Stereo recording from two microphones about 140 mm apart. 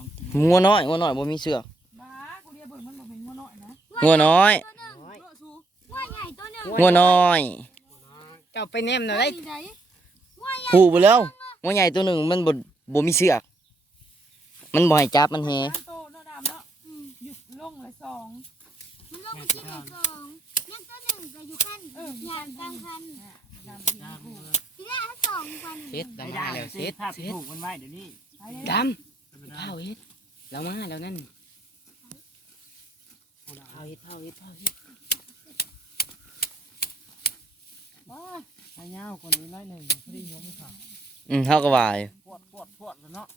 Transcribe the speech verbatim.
งัวน้อยงัวน้อยบ่มีเสือกบ้ากูเรียกเบิ่งมันบ่เป็นงัวน้อยนะงัวน้อยงัวน้อยเจ้าไปแนมหน่อยได้ผูไปแล้วงัวใหญ่ตัวหนึ่งมันบ่บ่มีเสือกมันบ่ให้จับมันแฮลงละสองมันลงมาที่ละสองนั่นตัวหนึ่งก็อยู่ขั้นยางกลางคันที่แรกสองคันเซ็ตได้แล้วเซ็ตเซ็ตถูกมันไว้เดี๋ยวนี้ดำเผาเฮ็ดเรามาแล้วนั่นเผาเฮ็ดเผาเฮ็ดเผาเฮ็ดว้าไอ้เงาคนนี้น้อยหนึ่งพอดียมค่ะอืมเท่ากับวายพวดพวดพวดแล้วเนาะ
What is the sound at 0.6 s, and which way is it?
Speech, 35° left (ahead or behind).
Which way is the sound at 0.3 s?
20° left (ahead or behind).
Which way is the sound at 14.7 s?
15° left (ahead or behind).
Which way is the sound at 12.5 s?
20° left (ahead or behind).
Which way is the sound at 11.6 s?
20° left (ahead or behind).